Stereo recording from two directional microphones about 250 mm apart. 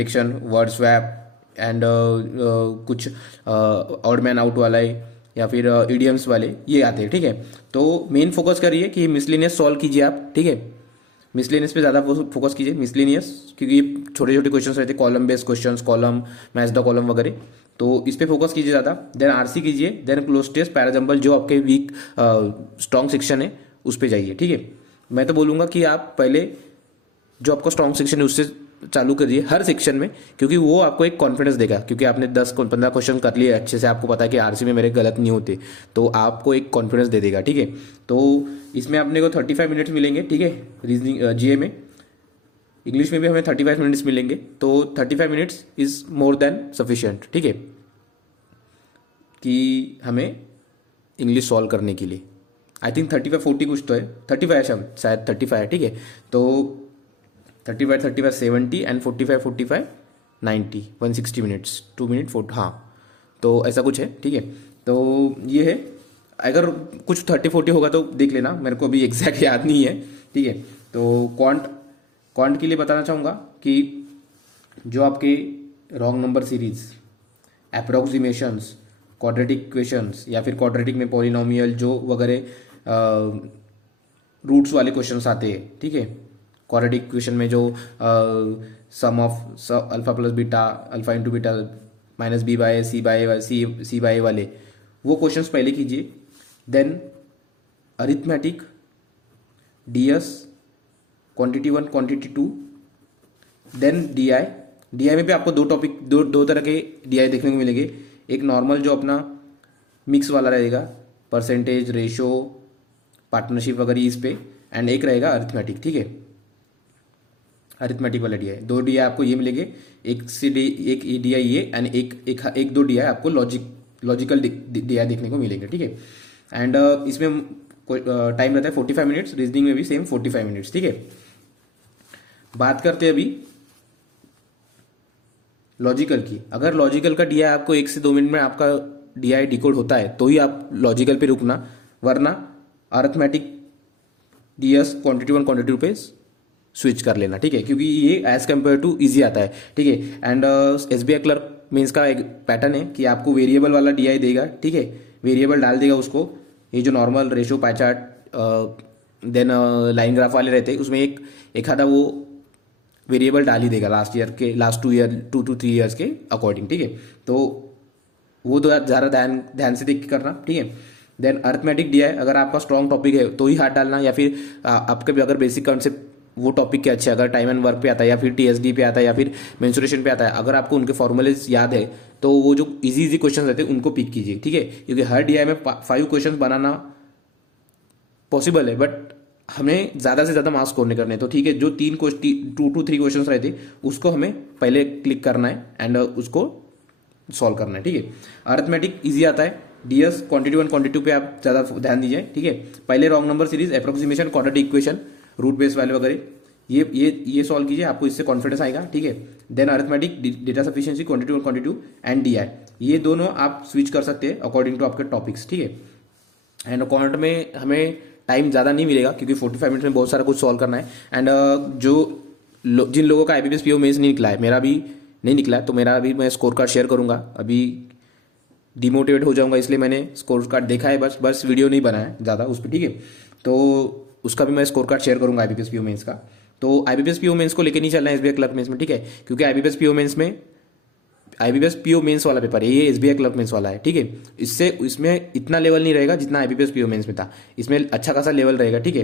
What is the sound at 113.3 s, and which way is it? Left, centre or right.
Speech, left.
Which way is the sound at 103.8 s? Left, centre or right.
Left.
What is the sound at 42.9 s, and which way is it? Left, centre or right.
Speech, left.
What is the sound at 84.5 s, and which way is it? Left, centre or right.
Speech, left.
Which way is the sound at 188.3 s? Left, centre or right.
Left.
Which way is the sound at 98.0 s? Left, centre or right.
Left.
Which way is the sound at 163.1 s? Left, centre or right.
Left.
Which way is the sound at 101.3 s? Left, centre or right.
Left.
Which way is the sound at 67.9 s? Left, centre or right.
Left.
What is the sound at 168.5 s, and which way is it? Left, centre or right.
A man's voice, left.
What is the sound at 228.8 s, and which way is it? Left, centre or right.
Speech, left.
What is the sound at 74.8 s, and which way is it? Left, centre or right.
Speech, left.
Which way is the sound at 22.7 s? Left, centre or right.
Left.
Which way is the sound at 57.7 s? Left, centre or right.
Left.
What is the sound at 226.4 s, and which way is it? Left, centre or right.
Speech, left.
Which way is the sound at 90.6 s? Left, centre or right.
Left.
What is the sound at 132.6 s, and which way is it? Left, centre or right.
Speech, left.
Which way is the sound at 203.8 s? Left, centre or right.
Left.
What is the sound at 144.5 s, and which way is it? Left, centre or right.
A man's voice, left.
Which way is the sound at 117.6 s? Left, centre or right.
Left.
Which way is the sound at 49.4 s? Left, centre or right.
Left.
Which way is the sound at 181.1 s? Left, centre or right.
Left.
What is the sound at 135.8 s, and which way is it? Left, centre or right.
A man's voice, left.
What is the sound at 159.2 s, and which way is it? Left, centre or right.
A man's voice, left.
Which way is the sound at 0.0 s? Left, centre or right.
Left.